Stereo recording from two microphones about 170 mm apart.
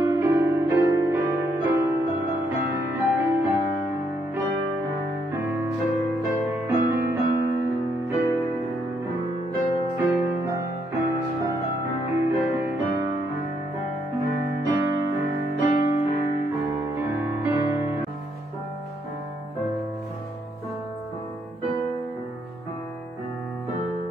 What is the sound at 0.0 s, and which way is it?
Music, 15° right (ahead or behind).